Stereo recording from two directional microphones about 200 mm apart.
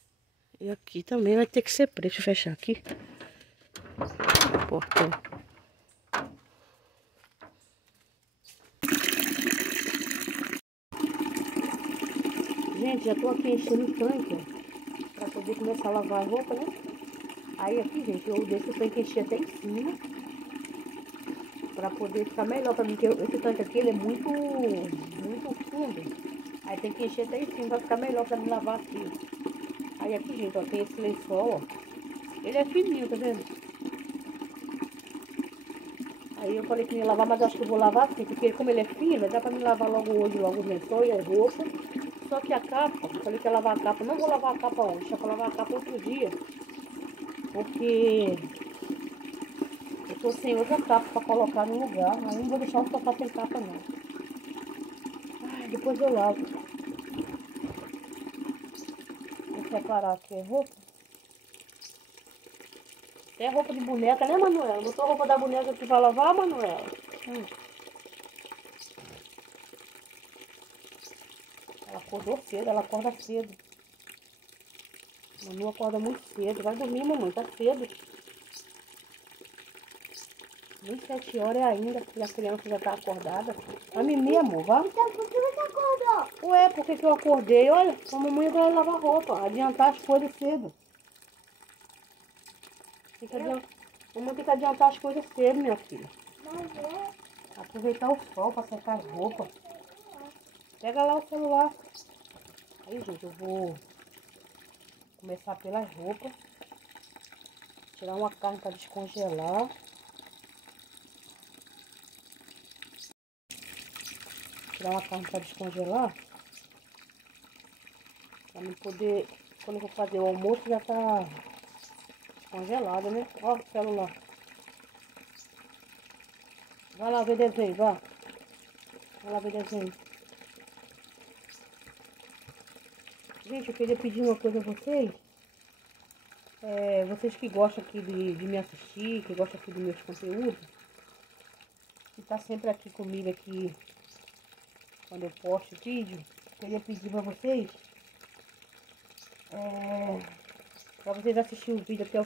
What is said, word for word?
E aqui também vai ter que ser preto. Deixa eu fechar aqui. Portão. Gente, já tô aqui enchendo o tanque, ó, pra poder começar a lavar a roupa, né? Aí aqui, gente, eu deixo o tanque encher até em cima, pra poder ficar melhor pra mim, porque esse tanque aqui, ele é muito, muito fundo. Aí tem que encher até em cima pra ficar melhor pra me lavar aqui. Aí aqui, gente, ó, tem esse lençol, ó. Ele é fininho, tá vendo? Aí eu falei que ia lavar, mas acho que eu vou lavar assim, porque como ele é fino, dá pra me lavar logo hoje, logo o lençol e a roupa. Só que a capa, eu falei que ia lavar a capa, não vou lavar a capa hoje, deixa pra lavar a capa outro dia. Porque eu tô sem outra capa pra colocar no lugar, mas não vou deixar o sofá sem capa não. Ai, depois eu lavo. Vou separar aqui a roupa. É roupa de boneca, né, Manuela? Botou a roupa da boneca aqui pra lavar, Manuela? Hum. Ela acordou cedo, ela acorda cedo. Manu acorda muito cedo. Vai dormir, mamãe, tá cedo. Nem sete horas ainda, e a criança já tá acordada. Vai mimir, amor, vá. Então, por que você acordou? Ué, porque que eu acordei? Olha, a mamãe vai lavar roupa, adiantar as coisas cedo. Tem que adiantar, mamãe tem que adiantar as coisas cedo, minha filha. Aproveitar o sol pra secar as roupas. Pega lá o celular. Aí, gente, eu vou começar pelas roupas. Tirar uma carne para descongelar. Tirar uma carne para descongelar. Para não poder, quando eu vou fazer o almoço, já tá descongelado, né? Ó o celular. Vai lá ver desenho, vai. Vai lá ver desenho. Gente, eu queria pedir uma coisa a vocês. É, vocês que gostam aqui de, de me assistir, que gostam aqui dos meus conteúdos, que tá sempre aqui comigo aqui quando eu posto vídeo, eu queria pedir pra vocês, é, pra vocês assistirem o vídeo até o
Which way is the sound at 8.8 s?
10° left (ahead or behind).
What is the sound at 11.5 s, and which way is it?
Toilet flush, 40° left (ahead or behind).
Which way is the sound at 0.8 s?
Centre (ahead or behind).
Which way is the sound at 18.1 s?
45° left (ahead or behind).